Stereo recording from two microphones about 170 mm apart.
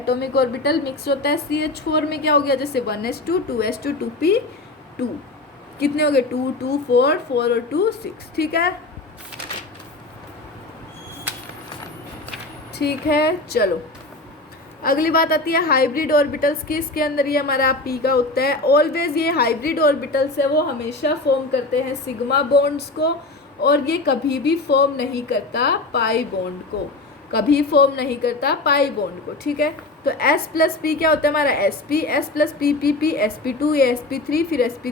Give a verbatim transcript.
Atomic orbital mix होता है C H four में, क्या हो गया जैसे one S to, to S to, to P to, कितने हो गए टू, टू, फोर, फोर और टू सिक्स। ठीक है ठीक है चलो अगली बात आती है हाइब्रिड ऑर्बिटल्स की। इसके अंदर ये हमारा पी का होता है। ऑलवेज ये हाइब्रिड ऑर्बिटल्स है वो हमेशा फॉर्म करते हैं सिग्मा बॉन्ड्स को, और ये कभी भी फॉर्म नहीं करता पाई बॉन्ड को, कभी फॉर्म नहीं करता पाई बॉन्ड को। ठीक है तो S प्लस पी क्या होता है हमारा S P, S plus P P P, S P to, S P three, फिर एस पी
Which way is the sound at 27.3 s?
70° left (ahead or behind).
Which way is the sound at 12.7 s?
70° left (ahead or behind).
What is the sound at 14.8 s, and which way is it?
A woman's voice, 60° left (ahead or behind).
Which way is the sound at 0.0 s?
70° left (ahead or behind).